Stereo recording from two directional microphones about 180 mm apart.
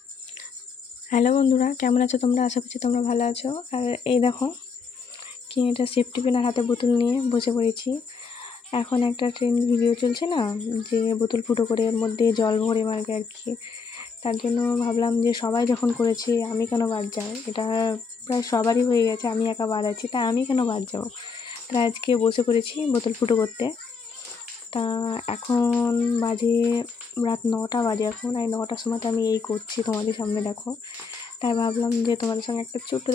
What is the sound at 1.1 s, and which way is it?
Speech, 40° left (ahead or behind).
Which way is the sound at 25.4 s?
15° left (ahead or behind).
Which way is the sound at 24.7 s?
30° left (ahead or behind).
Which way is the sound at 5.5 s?
30° left (ahead or behind).